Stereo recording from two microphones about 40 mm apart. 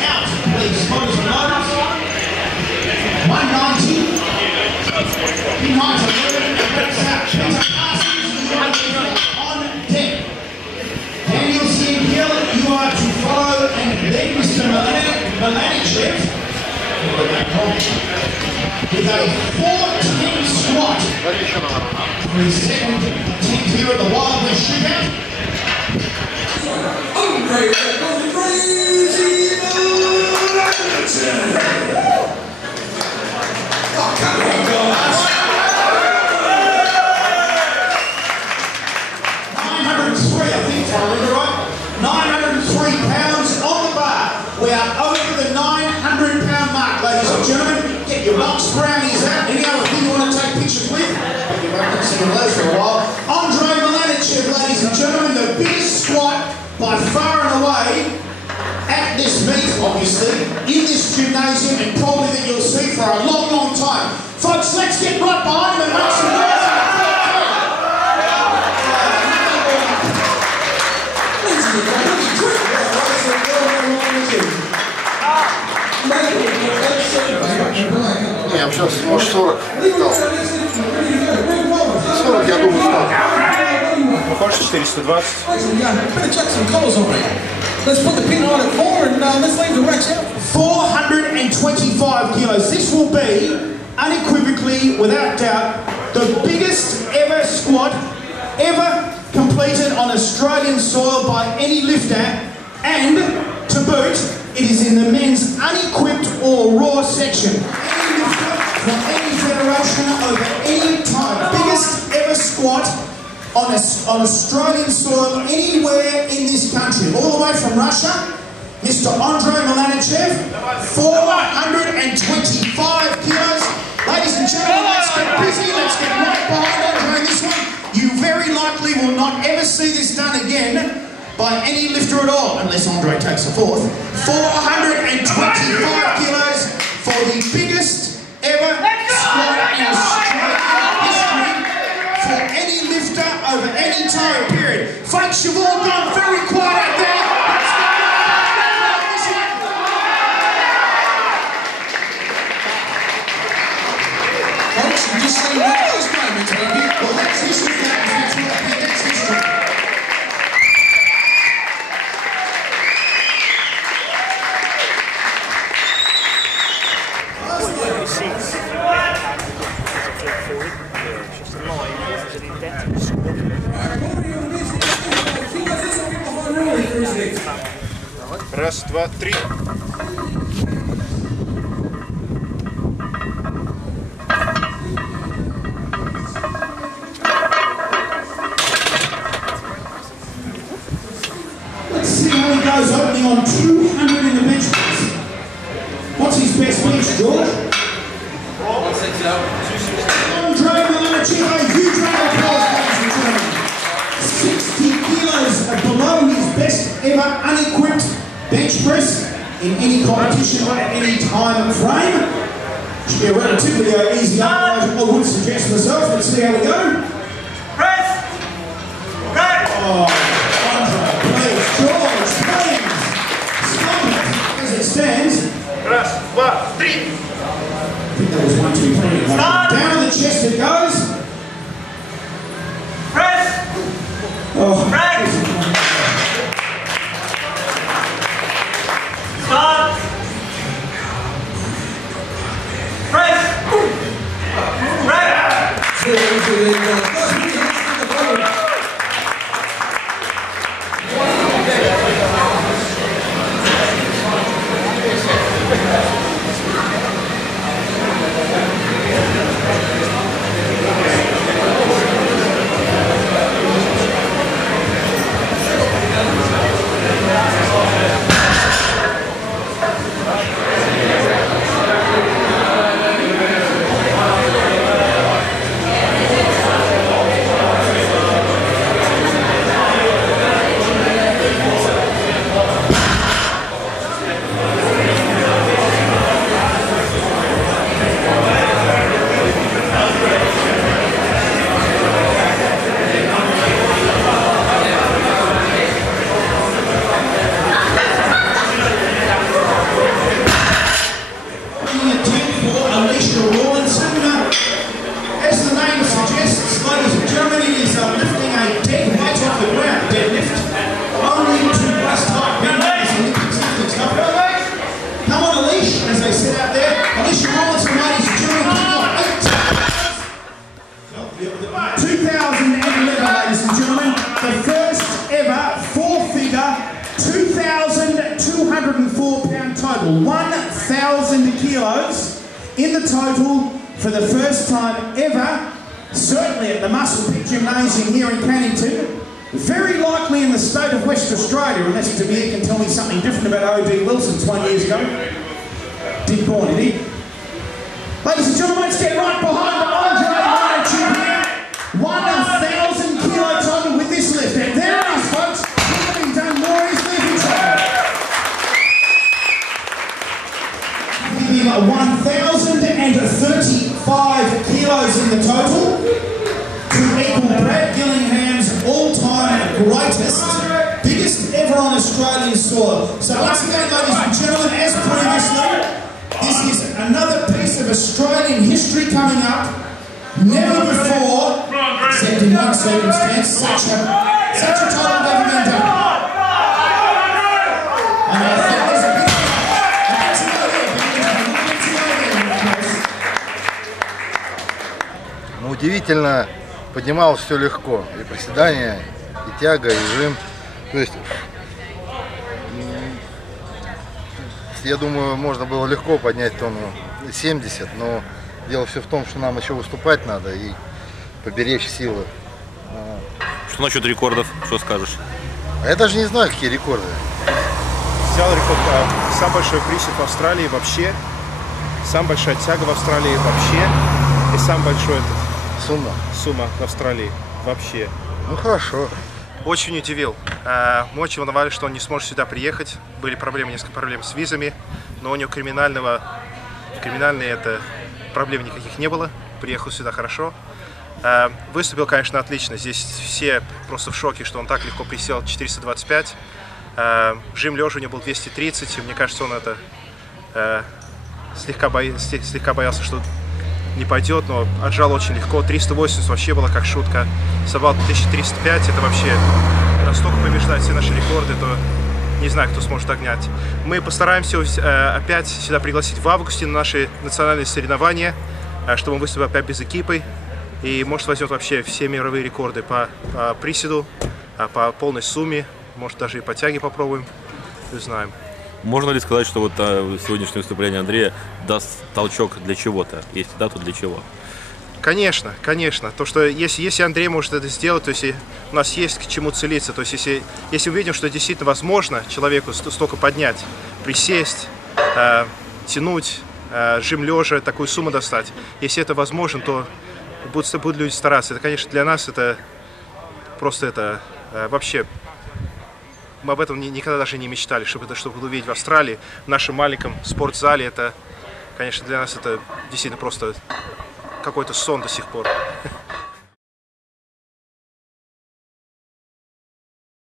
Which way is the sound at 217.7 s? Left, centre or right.
Centre.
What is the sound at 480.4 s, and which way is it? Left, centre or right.
Speech, right.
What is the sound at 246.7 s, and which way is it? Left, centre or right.
Applause, centre.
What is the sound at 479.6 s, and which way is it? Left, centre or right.
Speech, left.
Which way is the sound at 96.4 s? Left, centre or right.
Centre.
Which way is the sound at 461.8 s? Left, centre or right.
Right.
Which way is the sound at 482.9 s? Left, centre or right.
Right.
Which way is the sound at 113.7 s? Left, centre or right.
Right.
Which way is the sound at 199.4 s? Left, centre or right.
Centre.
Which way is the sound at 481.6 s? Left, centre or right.
Right.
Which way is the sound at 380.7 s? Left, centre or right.
Left.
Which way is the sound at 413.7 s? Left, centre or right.
Right.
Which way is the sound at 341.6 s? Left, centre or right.
Centre.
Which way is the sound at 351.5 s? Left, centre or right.
Centre.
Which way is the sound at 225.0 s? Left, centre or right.
Centre.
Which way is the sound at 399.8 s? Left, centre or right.
Centre.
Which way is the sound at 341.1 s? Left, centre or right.
Centre.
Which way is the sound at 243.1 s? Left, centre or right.
Centre.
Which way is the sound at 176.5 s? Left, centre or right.
Centre.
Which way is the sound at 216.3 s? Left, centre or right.
Centre.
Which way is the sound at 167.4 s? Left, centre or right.
Centre.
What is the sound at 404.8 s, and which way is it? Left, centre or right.
A man's voice, centre.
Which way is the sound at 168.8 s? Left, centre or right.
Centre.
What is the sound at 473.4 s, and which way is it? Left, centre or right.
Speech, centre.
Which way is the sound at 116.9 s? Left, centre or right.
Right.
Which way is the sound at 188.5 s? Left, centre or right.
Centre.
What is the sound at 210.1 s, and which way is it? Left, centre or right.
A man's voice, centre.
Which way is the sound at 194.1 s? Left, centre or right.
Centre.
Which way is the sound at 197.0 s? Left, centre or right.
Centre.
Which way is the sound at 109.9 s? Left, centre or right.
Centre.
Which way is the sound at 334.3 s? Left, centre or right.
Centre.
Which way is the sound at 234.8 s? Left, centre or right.
Centre.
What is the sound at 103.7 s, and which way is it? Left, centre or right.
Music, centre.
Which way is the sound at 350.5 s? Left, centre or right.
Centre.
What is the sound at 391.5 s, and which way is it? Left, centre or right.
Applause, centre.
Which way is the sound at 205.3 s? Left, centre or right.
Centre.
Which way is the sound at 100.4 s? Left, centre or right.
Centre.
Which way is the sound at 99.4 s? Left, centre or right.
Centre.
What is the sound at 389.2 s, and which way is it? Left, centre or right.
Slam, centre.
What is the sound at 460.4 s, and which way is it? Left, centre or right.
Speech, centre.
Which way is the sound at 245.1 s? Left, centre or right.
Centre.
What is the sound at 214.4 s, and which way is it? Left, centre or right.
Speech, centre.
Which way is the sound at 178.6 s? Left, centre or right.
Centre.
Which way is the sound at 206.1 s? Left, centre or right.
Centre.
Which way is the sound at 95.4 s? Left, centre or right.
Centre.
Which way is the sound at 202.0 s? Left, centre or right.
Centre.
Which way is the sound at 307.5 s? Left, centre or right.
Centre.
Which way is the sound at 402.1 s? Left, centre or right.
Centre.